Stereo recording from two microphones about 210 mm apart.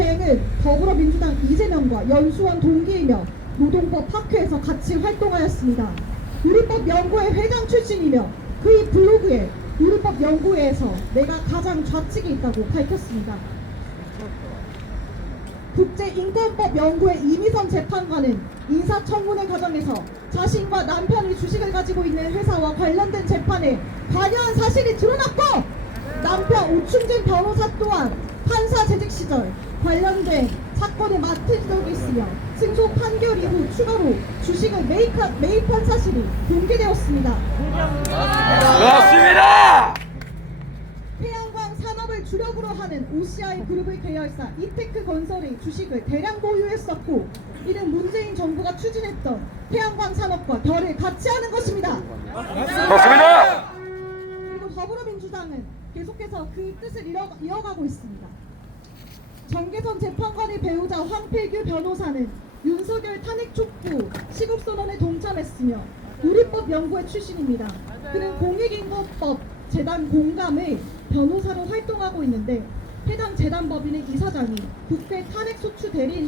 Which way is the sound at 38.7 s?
5° right (ahead or behind).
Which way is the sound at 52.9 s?
10° right (ahead or behind).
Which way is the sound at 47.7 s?
50° right (ahead or behind).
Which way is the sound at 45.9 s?
50° right (ahead or behind).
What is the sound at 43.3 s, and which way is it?
Speech, 50° right (ahead or behind).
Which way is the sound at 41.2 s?
50° right (ahead or behind).